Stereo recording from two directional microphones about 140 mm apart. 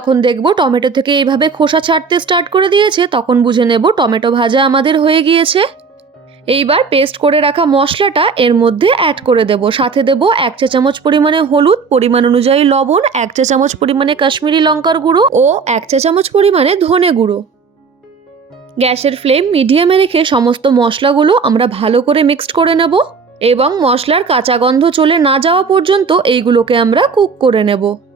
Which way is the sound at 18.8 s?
45° right (ahead or behind).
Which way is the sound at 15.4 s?
55° right (ahead or behind).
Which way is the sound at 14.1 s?
35° right (ahead or behind).